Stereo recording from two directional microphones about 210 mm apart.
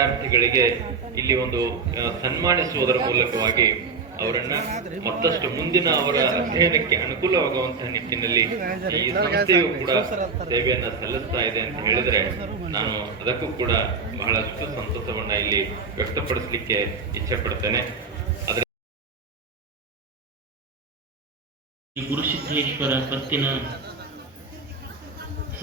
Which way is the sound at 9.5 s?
20° right (ahead or behind).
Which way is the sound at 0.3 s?
15° right (ahead or behind).